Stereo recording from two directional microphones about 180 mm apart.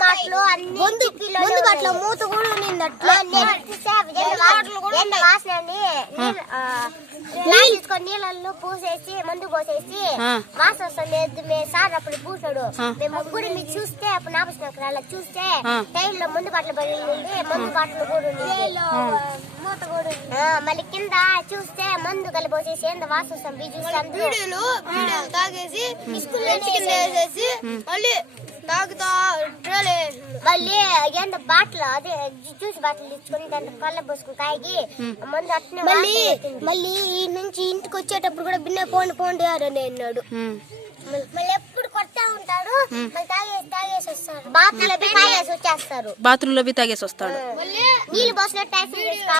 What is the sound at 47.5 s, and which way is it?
A child's voice, 35° right (ahead or behind).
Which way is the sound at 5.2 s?
15° left (ahead or behind).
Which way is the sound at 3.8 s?
15° left (ahead or behind).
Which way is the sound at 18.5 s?
25° right (ahead or behind).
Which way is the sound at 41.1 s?
35° left (ahead or behind).